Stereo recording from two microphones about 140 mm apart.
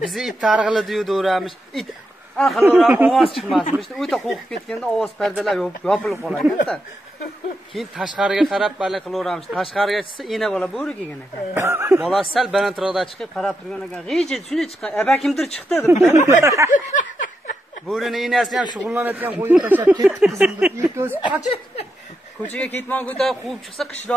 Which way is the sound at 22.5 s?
10° left (ahead or behind).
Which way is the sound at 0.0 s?
Centre (ahead or behind).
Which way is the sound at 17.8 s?
Centre (ahead or behind).